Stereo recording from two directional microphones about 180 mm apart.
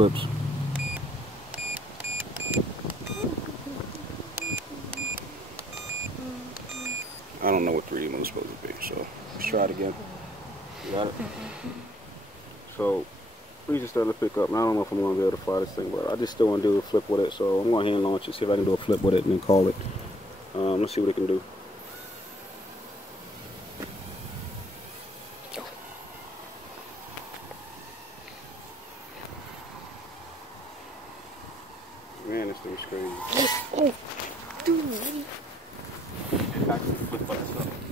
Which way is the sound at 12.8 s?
10° left (ahead or behind).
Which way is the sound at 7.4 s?
50° right (ahead or behind).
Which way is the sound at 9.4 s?
55° right (ahead or behind).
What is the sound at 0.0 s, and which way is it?
Speech, 30° right (ahead or behind).